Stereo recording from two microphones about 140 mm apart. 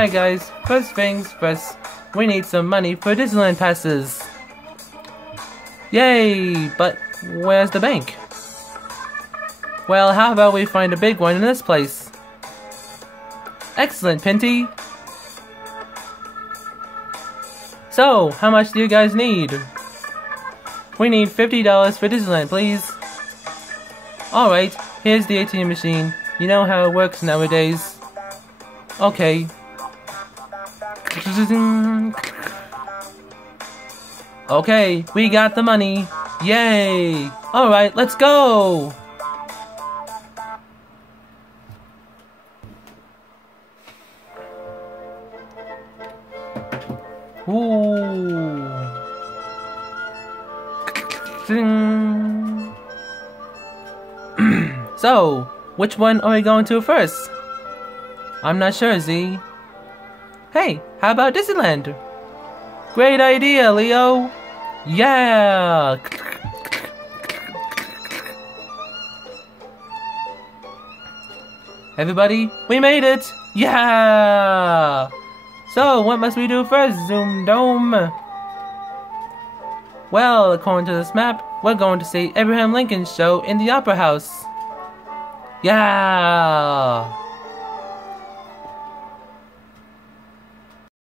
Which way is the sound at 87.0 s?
20° left (ahead or behind).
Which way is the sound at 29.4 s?
15° left (ahead or behind).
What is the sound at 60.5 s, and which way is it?
Speech, centre (ahead or behind).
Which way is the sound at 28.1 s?
15° left (ahead or behind).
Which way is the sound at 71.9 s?
Centre (ahead or behind).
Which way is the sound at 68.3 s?
20° left (ahead or behind).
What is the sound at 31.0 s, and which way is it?
Speech, centre (ahead or behind).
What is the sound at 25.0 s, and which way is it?
Speech, 5° left (ahead or behind).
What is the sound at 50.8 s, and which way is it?
Music, centre (ahead or behind).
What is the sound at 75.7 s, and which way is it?
Music, centre (ahead or behind).